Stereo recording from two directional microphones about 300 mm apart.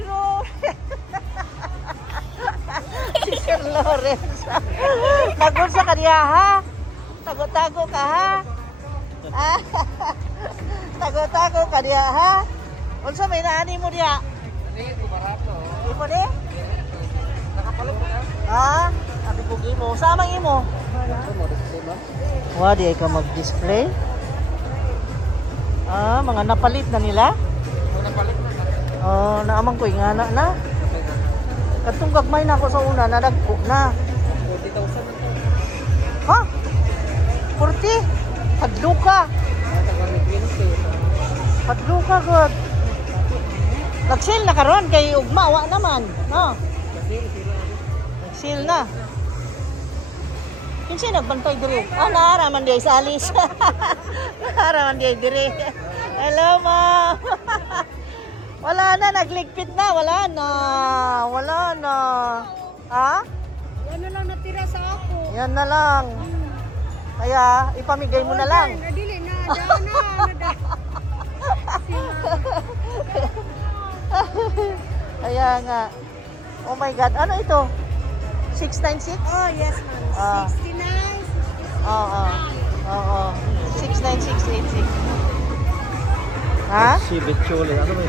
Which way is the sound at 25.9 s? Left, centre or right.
Centre.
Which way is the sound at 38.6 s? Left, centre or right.
Centre.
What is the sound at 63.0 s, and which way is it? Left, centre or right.
Speech, centre.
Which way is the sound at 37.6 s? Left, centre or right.
Centre.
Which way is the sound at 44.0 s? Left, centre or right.
Centre.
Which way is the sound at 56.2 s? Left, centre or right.
Right.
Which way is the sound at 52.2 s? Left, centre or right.
Right.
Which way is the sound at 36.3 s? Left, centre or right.
Centre.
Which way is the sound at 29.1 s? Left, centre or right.
Centre.